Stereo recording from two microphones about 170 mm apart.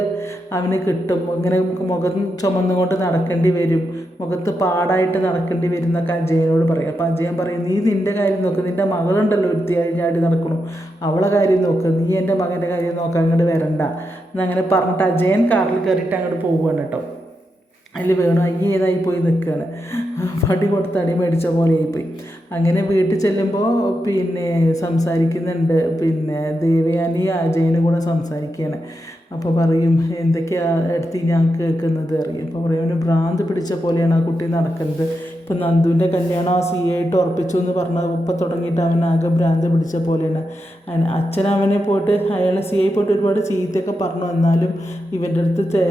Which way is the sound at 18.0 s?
15° left (ahead or behind).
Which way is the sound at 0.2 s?
15° left (ahead or behind).